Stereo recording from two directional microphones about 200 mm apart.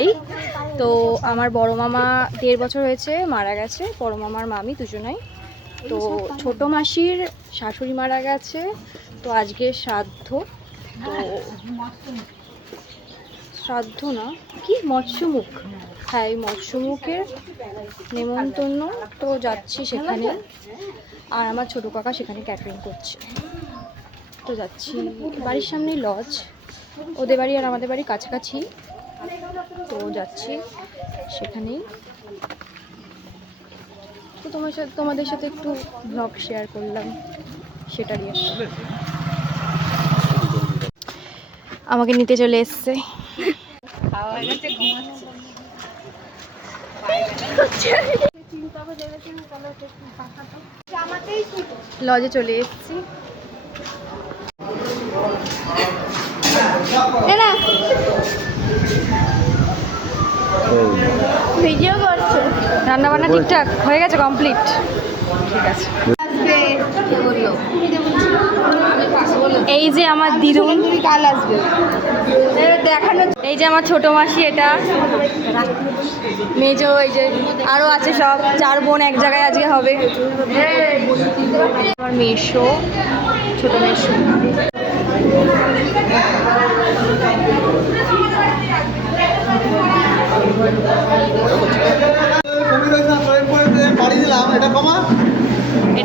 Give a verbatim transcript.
তো আমার বড় মামা দেড় বছর হয়েছে মারা গেছে, বড় মামার মামি দুজনাই। তো ছোট মাসির শাশুড়ি মারা গেছে, তো আজকে শ্রাদ্ধ। তো শ্রাদ্ধ না কি মৎস্যমুখ, হ্যাঁ এই মৎস্যমুখের নেমন্তন্ন, তো যাচ্ছি সেখানে। আর আমার ছোটো কাকা সেখানে ক্যাটারিং করছে, তো যাচ্ছি। বাড়ির সামনেই লজ, ওদের বাড়ি আর আমাদের বাড়ি কাছাকাছি, তো যাচ্ছি সেখানেই। তো তোমার সাথে তোমাদের সাথে একটু ব্লগ শেয়ার করলাম, সেটারই একটা। আমাকে নিতে চলে এসছে, লজে চলে এসছি। ভিডিও করছো? রান্না বান্না ঠিকঠাক হয়ে গেছে, কমপ্লিট? ঠিক আছে। এই যে আমার দিদু কাল আসবে দেখানো, এই যে আমার ছোট মাসি, এটা মেজো, এই যে আরো আছে সব, চার বোন এক জায়গায় আজকে হবে। আমার মেশো, ছোট মেশো।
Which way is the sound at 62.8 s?
Centre (ahead or behind).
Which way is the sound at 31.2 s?
20° left (ahead or behind).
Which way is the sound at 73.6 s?
5° right (ahead or behind).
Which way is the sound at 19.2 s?
15° left (ahead or behind).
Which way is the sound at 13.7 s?
15° left (ahead or behind).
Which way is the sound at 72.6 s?
25° left (ahead or behind).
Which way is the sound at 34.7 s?
20° left (ahead or behind).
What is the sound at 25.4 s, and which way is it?
A woman's voice, 20° left (ahead or behind).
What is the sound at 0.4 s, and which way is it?
Speech, 20° left (ahead or behind).